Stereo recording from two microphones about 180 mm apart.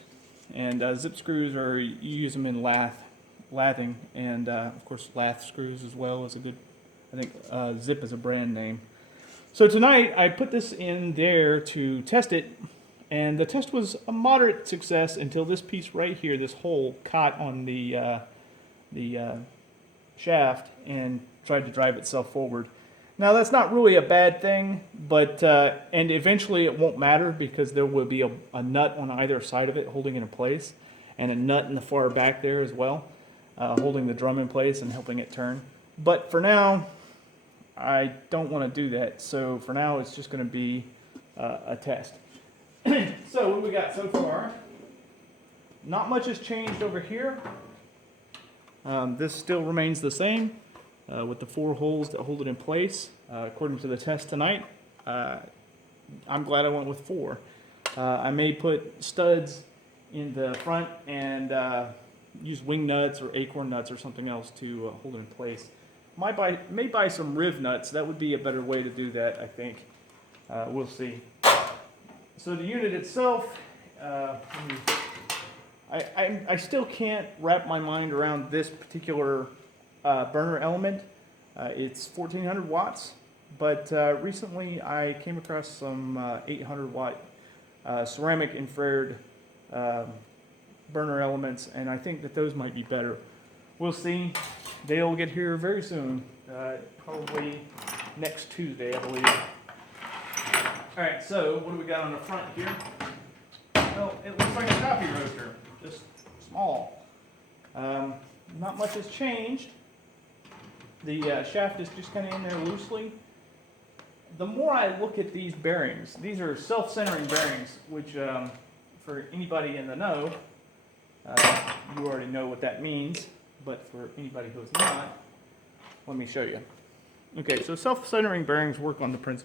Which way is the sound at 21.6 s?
30° right (ahead or behind).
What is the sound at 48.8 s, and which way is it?
Speech, 30° right (ahead or behind).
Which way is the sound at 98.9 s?
10° left (ahead or behind).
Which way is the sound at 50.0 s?
35° right (ahead or behind).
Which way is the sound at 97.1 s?
Centre (ahead or behind).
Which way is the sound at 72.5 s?
10° left (ahead or behind).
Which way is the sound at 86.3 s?
20° right (ahead or behind).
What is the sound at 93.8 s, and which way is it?
Dishes, centre (ahead or behind).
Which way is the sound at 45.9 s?
30° right (ahead or behind).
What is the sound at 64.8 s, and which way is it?
Speech, 25° right (ahead or behind).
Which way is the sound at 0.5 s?
35° right (ahead or behind).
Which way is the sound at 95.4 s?
15° right (ahead or behind).